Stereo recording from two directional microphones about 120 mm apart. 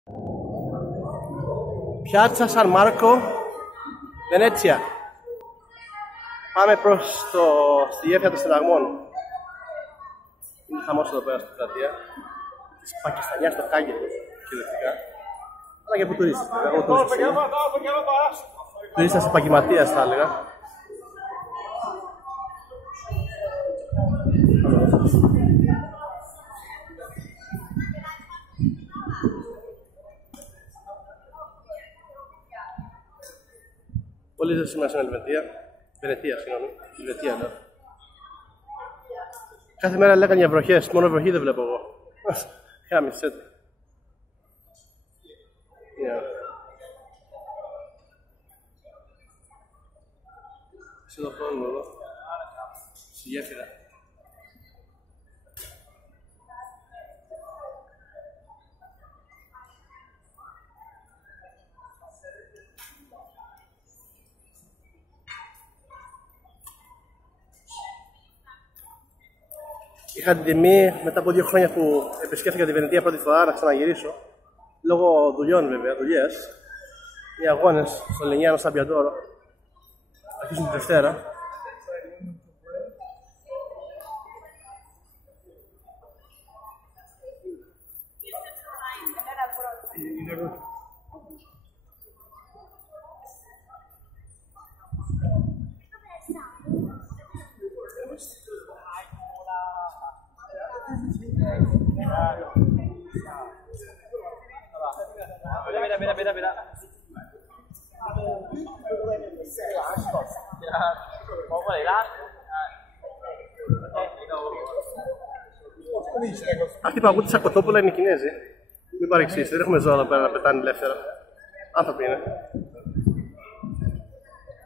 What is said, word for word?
Piazza San Marco, Βενέτσια. Πάμε προς το, στη γέφυρα των Συνταγμών. Είναι χαμός εδώ πέρα στην πλατεία της Πακιστανιάς, το Κάγκελος, κυριολεκτικά. Αλλά και από τουρίστες, εγώ τουρίστες είναι. Τουρίστες επαγγελματίας θα έλεγα. Πολύ δεν σήμερα στην Ελβετία. Βενετία, συγγνώμη. Ελβετία, ναι. Κάθε μέρα λέγανε για βροχές, μόνο βροχή δεν βλέπω εγώ. Χάμισε το. Yeah. Σε το χρόνο εδώ. Στη γέφυρα. Είχα την τιμή μετά από δύο χρόνια που επισκέφθηκα τη Βενετία πρώτη φορά να ξαναγυρίσω. Λόγω δουλειών βέβαια, δουλειές. Οι αγώνες στο Λενιάνο Σαμπιαντόρο αρχίζουν τη Δευτέρα. Mira, mira, mira, mira. Có phải lát. Αυτοί οι παγούδες σαν κοτόπουλα είναι οι Κινέζοι. Μην παρεξήσετε, δεν έχουμε ζώα εδώ πέρα να πετάνε ελεύθερα. Άνθρωποι είναι.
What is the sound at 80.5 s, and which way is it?
A man's voice, 25° right (ahead or behind).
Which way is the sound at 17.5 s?
10° right (ahead or behind).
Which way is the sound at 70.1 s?
10° right (ahead or behind).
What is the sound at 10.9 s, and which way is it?
Speech, 10° right (ahead or behind).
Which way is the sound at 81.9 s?
20° right (ahead or behind).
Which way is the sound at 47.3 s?
Centre (ahead or behind).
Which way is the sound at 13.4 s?
15° right (ahead or behind).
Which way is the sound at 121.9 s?
5° right (ahead or behind).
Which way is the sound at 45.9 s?
5° right (ahead or behind).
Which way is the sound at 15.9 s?
20° right (ahead or behind).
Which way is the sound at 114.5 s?
Centre (ahead or behind).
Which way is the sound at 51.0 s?
Centre (ahead or behind).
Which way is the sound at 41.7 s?
10° right (ahead or behind).